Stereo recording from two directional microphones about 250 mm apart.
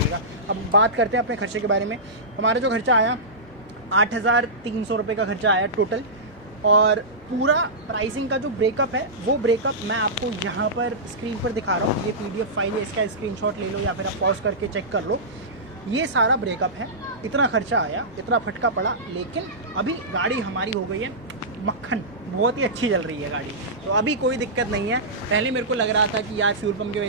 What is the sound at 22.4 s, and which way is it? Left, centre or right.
Speech, right.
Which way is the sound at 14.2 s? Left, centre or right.
Right.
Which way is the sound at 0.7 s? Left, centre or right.
Right.